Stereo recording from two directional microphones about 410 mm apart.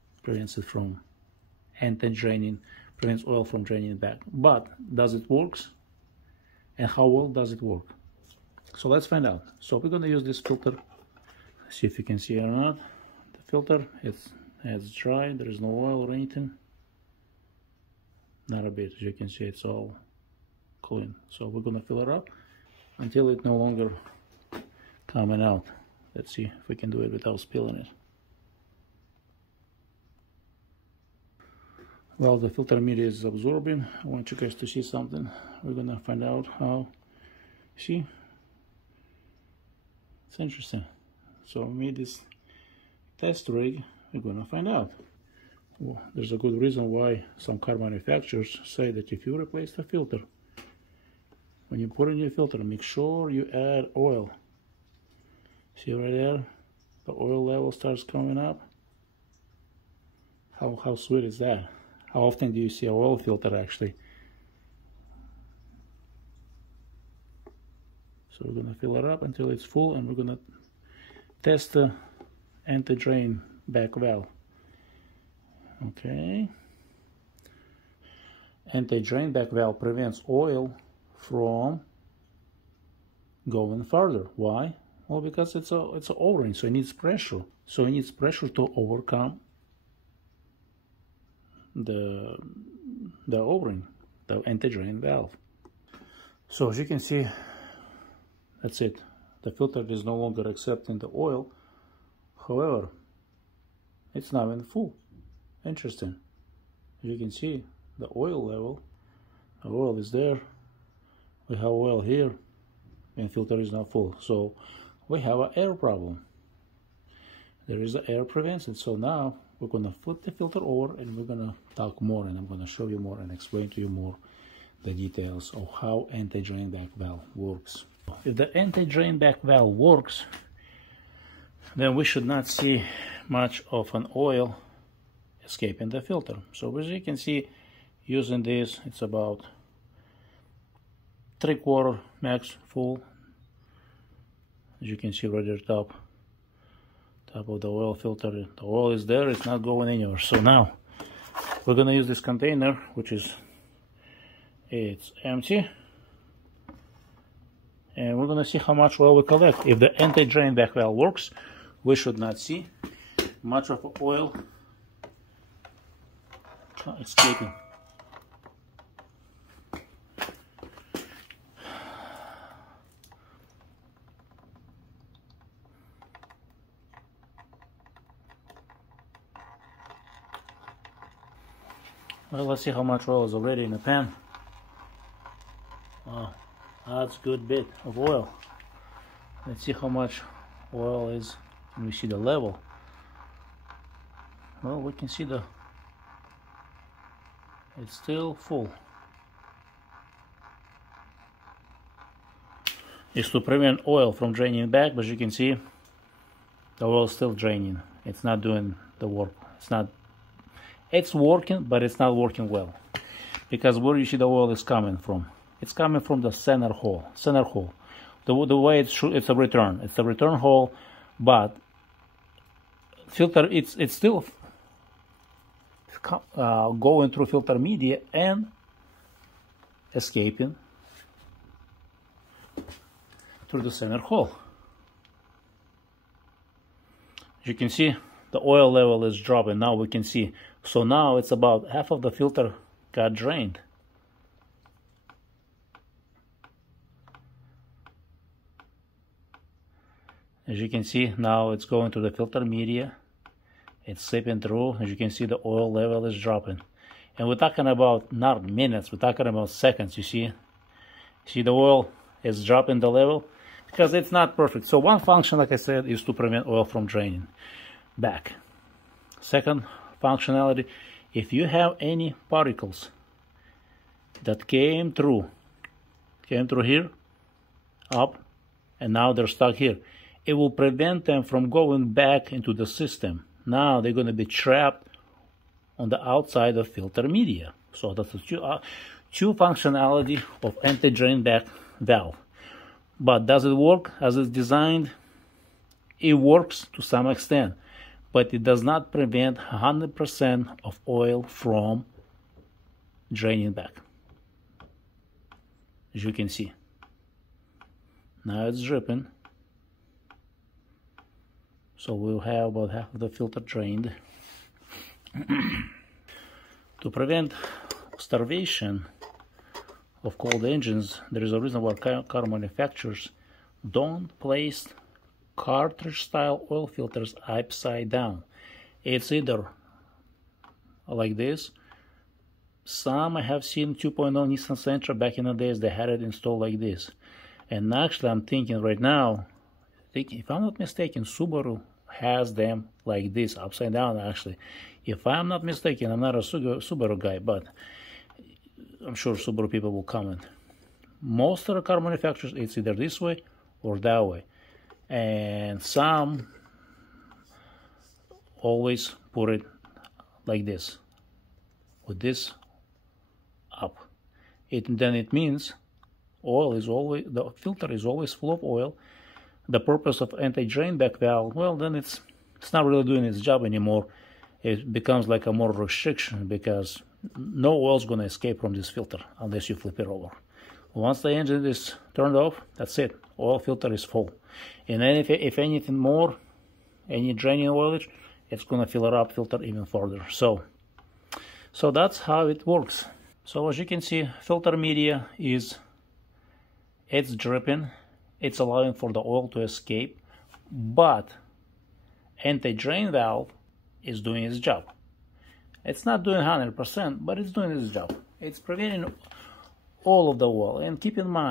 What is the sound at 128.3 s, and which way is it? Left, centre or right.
Speech, right.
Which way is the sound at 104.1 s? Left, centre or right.
Centre.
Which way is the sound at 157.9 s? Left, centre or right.
Centre.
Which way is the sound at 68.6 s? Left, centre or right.
Right.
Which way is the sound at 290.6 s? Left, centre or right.
Centre.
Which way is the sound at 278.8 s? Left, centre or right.
Centre.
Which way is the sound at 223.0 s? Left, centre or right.
Centre.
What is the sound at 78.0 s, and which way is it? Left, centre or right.
Speech, centre.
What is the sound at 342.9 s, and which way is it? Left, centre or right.
Speech, centre.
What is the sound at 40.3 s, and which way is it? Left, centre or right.
Speech, centre.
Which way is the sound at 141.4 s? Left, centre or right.
Centre.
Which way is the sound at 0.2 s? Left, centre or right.
Right.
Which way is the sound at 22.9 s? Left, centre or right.
Right.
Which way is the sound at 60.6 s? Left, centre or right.
Centre.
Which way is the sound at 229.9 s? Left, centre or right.
Centre.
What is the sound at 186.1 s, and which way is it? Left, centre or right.
Speech, centre.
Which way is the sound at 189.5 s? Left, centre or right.
Centre.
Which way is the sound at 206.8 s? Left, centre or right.
Centre.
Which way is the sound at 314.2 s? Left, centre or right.
Left.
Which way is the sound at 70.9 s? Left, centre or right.
Right.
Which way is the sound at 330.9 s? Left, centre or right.
Centre.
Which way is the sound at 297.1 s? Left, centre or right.
Centre.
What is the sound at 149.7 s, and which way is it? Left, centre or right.
Speech, centre.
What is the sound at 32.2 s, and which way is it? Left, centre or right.
Speech, right.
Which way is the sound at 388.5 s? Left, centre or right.
Centre.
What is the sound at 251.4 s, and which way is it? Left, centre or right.
Speech, centre.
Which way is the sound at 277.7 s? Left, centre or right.
Centre.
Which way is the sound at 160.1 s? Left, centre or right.
Centre.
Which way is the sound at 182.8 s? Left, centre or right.
Centre.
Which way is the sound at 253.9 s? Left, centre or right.
Centre.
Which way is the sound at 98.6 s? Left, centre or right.
Centre.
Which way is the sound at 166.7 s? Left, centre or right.
Centre.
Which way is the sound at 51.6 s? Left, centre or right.
Right.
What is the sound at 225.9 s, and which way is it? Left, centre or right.
Speech, centre.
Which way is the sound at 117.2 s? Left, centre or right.
Centre.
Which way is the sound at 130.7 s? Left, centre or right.
Centre.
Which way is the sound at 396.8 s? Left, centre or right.
Centre.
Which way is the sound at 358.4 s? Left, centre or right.
Centre.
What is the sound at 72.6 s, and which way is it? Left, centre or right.
Speech, right.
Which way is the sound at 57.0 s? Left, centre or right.
Centre.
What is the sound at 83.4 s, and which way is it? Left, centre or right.
Speech, centre.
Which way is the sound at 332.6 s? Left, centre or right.
Centre.